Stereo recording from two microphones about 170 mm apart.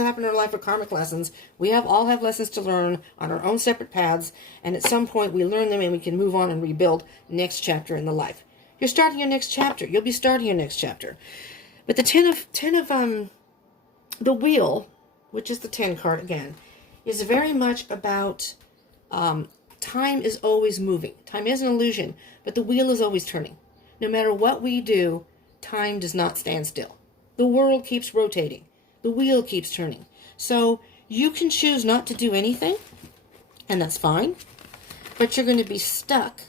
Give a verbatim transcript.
happen in our life are karmic lessons. We have all have lessons to learn on our own separate paths, and at some point we learn them and we can move on and rebuild next chapter in the life. You're starting your next chapter. You'll be starting your next chapter. But the ten of ten of um the wheel, which is the ten card again, is very much about um time is always moving. Time is an illusion, but the wheel is always turning. No matter what we do, time does not stand still. The world keeps rotating. The wheel keeps turning. So you can choose not to do anything, and that's fine. But you're going to be stuck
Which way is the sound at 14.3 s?
45° left (ahead or behind).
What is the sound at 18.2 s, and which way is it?
Speech, 60° left (ahead or behind).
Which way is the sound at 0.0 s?
55° left (ahead or behind).